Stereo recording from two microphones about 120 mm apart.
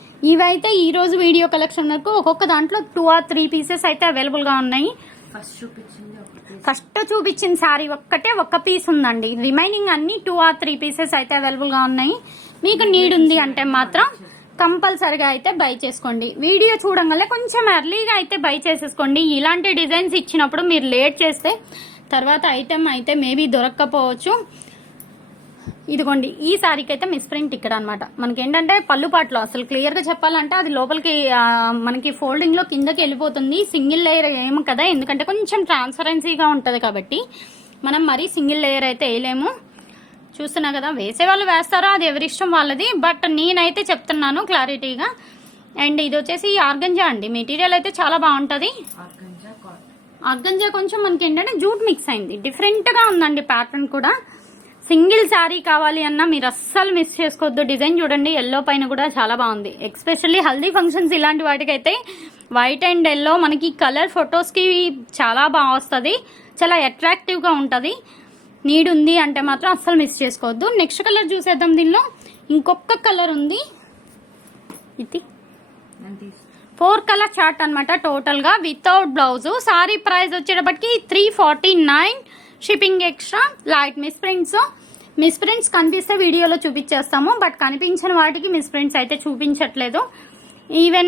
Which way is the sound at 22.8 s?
65° left (ahead or behind).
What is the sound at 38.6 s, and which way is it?
A woman's voice, 10° left (ahead or behind).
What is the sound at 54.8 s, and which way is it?
A woman's voice, 15° left (ahead or behind).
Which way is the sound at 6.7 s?
25° left (ahead or behind).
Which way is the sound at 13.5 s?
5° left (ahead or behind).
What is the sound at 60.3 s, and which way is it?
A woman's voice, centre (ahead or behind).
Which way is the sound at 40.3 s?
Centre (ahead or behind).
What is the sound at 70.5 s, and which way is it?
A woman's voice, 45° left (ahead or behind).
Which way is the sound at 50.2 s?
35° left (ahead or behind).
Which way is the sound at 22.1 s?
75° left (ahead or behind).